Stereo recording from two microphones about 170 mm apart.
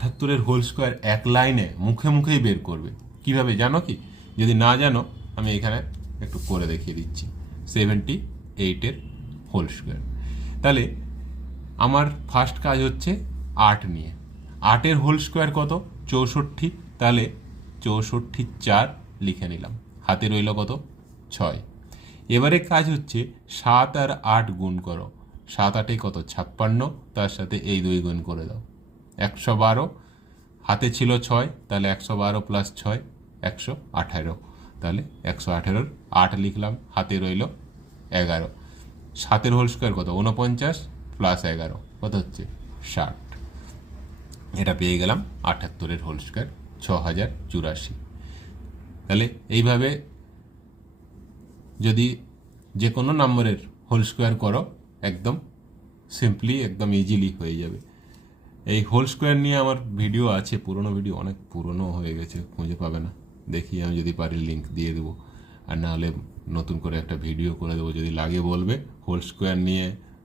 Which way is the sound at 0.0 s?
35° right (ahead or behind).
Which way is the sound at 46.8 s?
30° right (ahead or behind).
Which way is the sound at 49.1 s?
35° right (ahead or behind).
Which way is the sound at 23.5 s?
35° right (ahead or behind).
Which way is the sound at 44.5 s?
35° right (ahead or behind).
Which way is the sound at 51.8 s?
35° right (ahead or behind).